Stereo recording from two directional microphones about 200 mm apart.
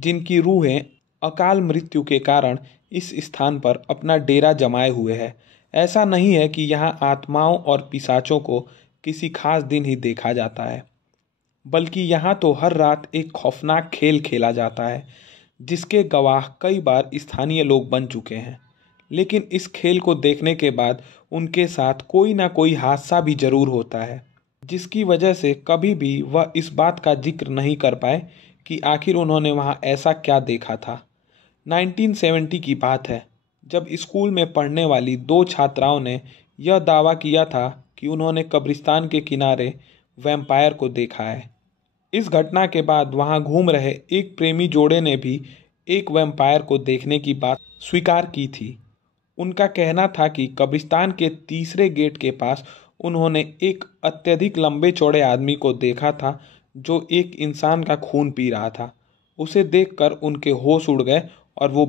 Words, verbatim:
जिनकी रूहें अकाल मृत्यु के कारण इस स्थान पर अपना डेरा जमाए हुए है। ऐसा नहीं है कि यहाँ आत्माओं और पिशाचों को किसी खास दिन ही देखा जाता है, बल्कि यहाँ तो हर रात एक खौफनाक खेल खेला जाता है जिसके गवाह कई बार स्थानीय लोग बन चुके हैं। लेकिन इस खेल को देखने के बाद उनके साथ कोई ना कोई हादसा भी जरूर होता है, जिसकी वजह से कभी भी वह इस बात का जिक्र नहीं कर पाए कि आखिर उन्होंने वहाँ ऐसा क्या देखा था। उन्नीस सौ सत्तर की बात है, जब स्कूल में पढ़ने वाली दो छात्राओं ने यह दावा किया था कि उन्होंने कब्रिस्तान के किनारे वैम्पायर को देखा है। इस घटना के बाद वहां घूम रहे एक प्रेमी जोड़े ने भी एक वैम्पायर को देखने की बात स्वीकार की थी। उनका कहना था कि कब्रिस्तान के तीसरे गेट के पास उन्होंने एक अत्यधिक लंबे चौड़े आदमी को देखा था जो एक इंसान का खून पी रहा था। उसे देखकर उनके होश उड़ गए और वो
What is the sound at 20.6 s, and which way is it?
Speech, 40° left (ahead or behind).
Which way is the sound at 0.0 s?
35° left (ahead or behind).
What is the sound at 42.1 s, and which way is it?
Speech, 35° left (ahead or behind).